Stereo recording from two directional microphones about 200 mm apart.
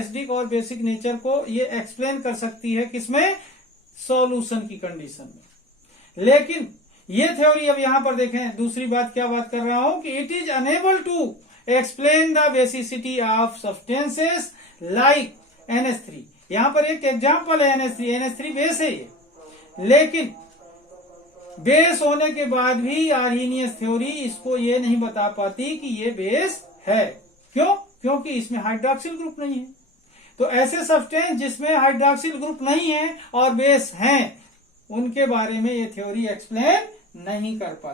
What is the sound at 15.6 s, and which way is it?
A man's voice, 35° left (ahead or behind).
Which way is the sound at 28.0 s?
35° left (ahead or behind).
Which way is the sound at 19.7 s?
35° left (ahead or behind).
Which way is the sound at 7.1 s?
35° left (ahead or behind).